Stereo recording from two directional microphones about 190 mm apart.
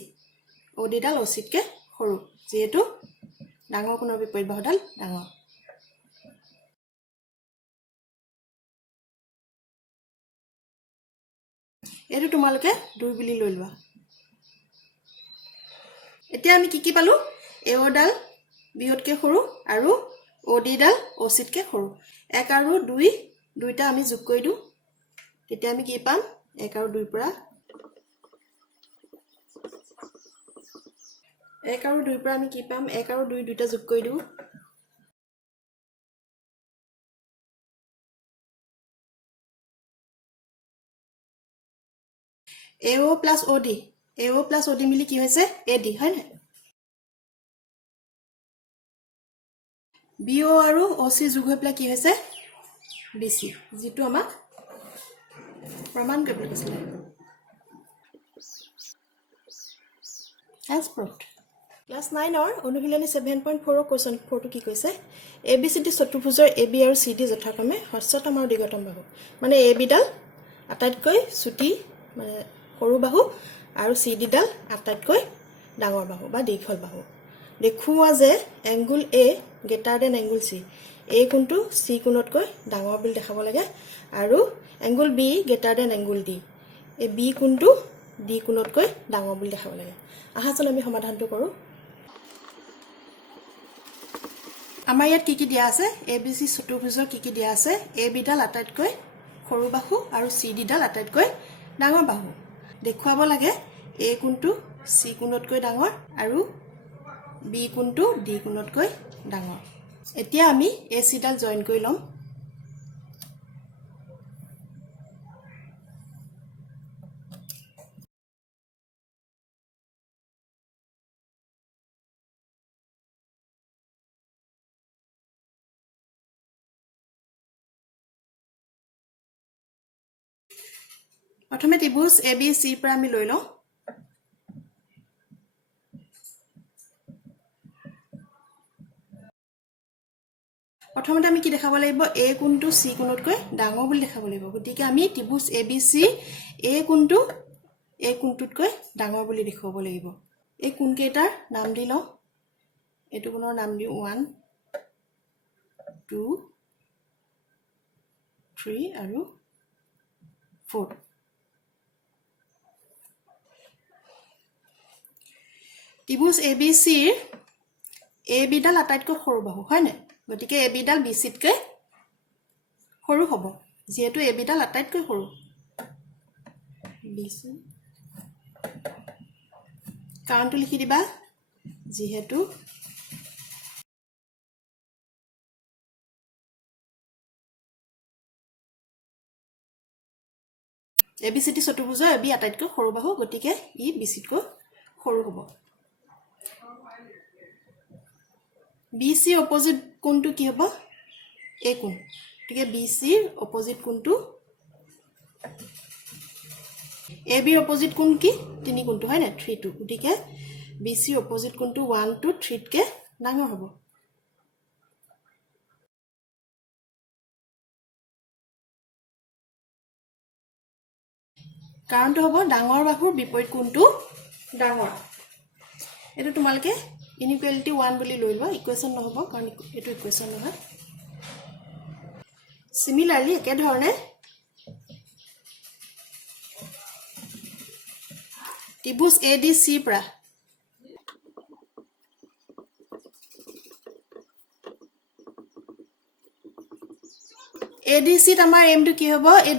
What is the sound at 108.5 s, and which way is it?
A woman's voice, 50° left (ahead or behind).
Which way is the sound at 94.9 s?
50° left (ahead or behind).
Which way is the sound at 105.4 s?
50° left (ahead or behind).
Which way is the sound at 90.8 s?
35° left (ahead or behind).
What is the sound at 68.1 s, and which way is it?
Speech, 40° left (ahead or behind).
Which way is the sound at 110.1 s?
45° left (ahead or behind).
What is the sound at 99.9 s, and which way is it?
A woman's voice, 50° left (ahead or behind).